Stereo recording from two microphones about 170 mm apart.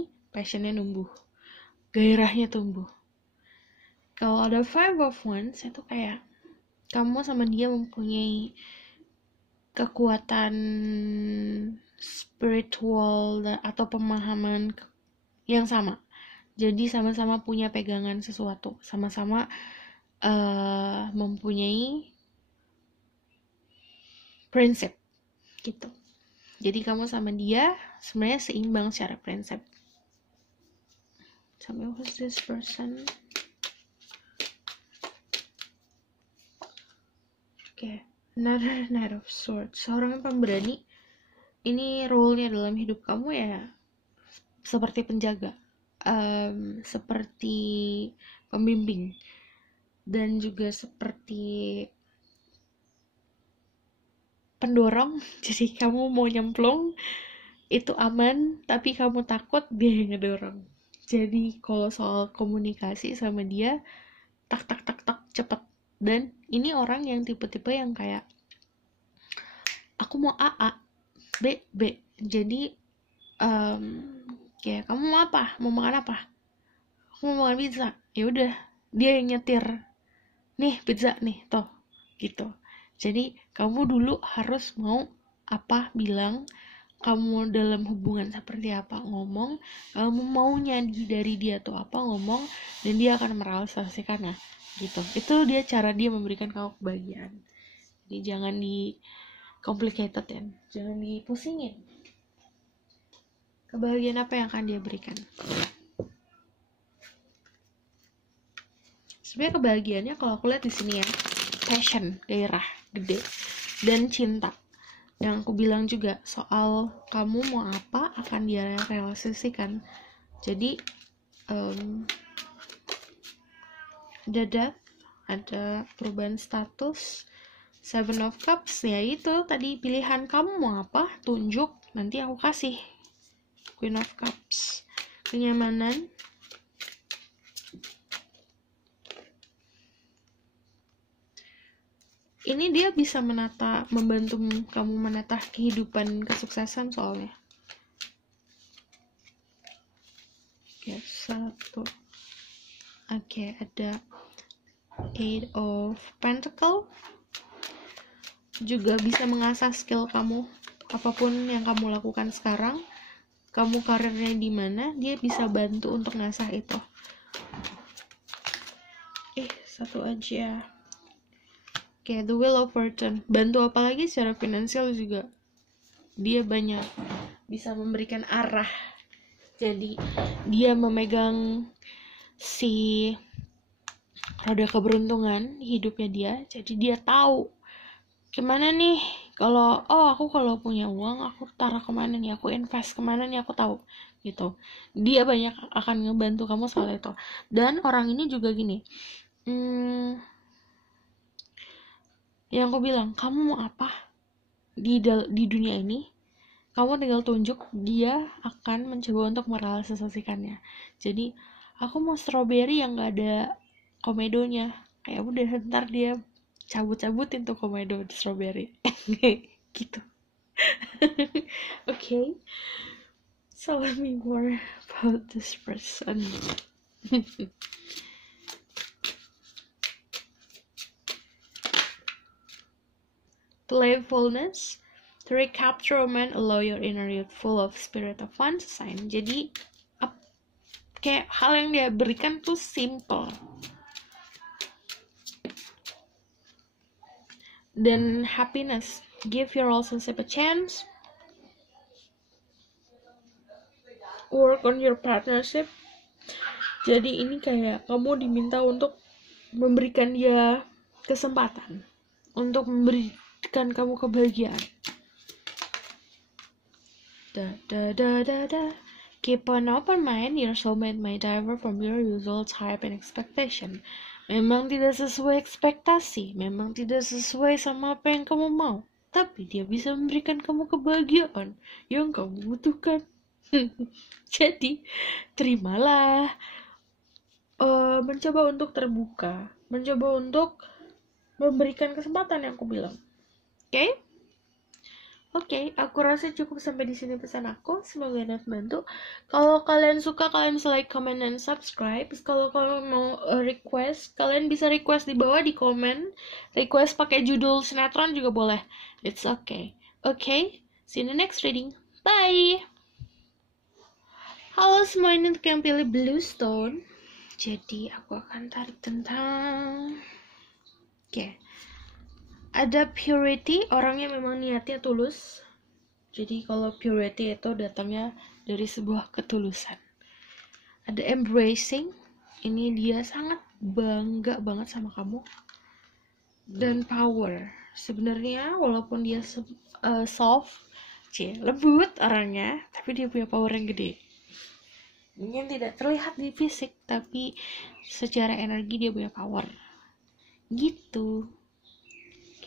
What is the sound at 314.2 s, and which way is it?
A woman's voice, 35° left (ahead or behind).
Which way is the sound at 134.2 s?
45° left (ahead or behind).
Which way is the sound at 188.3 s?
40° left (ahead or behind).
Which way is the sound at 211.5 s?
40° left (ahead or behind).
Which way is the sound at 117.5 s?
50° left (ahead or behind).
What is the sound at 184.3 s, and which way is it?
A woman's voice, 40° left (ahead or behind).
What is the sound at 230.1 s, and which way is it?
Scissors, 30° left (ahead or behind).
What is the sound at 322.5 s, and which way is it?
A woman's voice, 50° left (ahead or behind).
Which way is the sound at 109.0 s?
50° left (ahead or behind).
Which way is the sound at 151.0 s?
50° left (ahead or behind).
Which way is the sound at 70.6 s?
50° left (ahead or behind).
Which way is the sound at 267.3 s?
45° left (ahead or behind).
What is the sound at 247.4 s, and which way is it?
Speech, 45° left (ahead or behind).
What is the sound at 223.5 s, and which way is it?
A woman's voice, 45° left (ahead or behind).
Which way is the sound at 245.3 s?
25° left (ahead or behind).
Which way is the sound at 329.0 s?
40° left (ahead or behind).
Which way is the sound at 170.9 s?
45° left (ahead or behind).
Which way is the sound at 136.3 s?
15° left (ahead or behind).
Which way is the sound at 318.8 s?
55° left (ahead or behind).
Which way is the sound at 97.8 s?
35° left (ahead or behind).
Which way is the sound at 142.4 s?
50° left (ahead or behind).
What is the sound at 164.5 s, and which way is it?
Speech, 50° left (ahead or behind).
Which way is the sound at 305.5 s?
50° left (ahead or behind).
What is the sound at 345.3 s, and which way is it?
Speech, 20° left (ahead or behind).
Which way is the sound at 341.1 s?
50° left (ahead or behind).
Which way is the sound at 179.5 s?
15° left (ahead or behind).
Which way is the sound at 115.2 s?
55° left (ahead or behind).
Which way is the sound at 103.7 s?
50° left (ahead or behind).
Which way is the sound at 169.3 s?
40° left (ahead or behind).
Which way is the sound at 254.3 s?
35° left (ahead or behind).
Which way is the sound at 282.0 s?
40° left (ahead or behind).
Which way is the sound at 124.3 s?
50° left (ahead or behind).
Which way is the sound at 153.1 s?
45° left (ahead or behind).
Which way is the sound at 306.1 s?
35° left (ahead or behind).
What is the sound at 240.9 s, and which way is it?
A woman's voice, 40° left (ahead or behind).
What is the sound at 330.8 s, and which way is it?
Speech, 50° left (ahead or behind).